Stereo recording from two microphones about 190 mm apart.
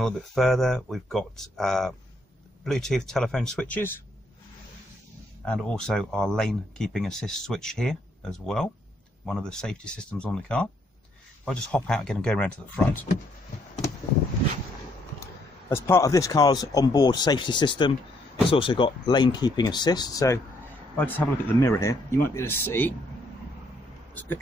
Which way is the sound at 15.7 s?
15° left (ahead or behind).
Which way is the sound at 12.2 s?
5° left (ahead or behind).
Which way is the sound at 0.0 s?
Centre (ahead or behind).